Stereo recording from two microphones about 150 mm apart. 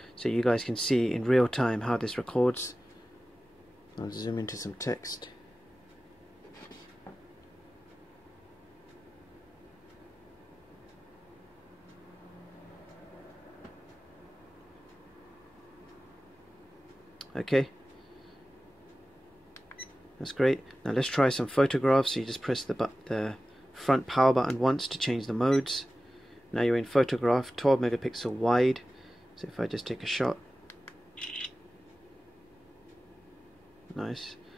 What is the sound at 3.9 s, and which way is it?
Speech, 30° left (ahead or behind).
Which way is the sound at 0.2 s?
5° left (ahead or behind).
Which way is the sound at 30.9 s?
5° left (ahead or behind).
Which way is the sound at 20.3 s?
Centre (ahead or behind).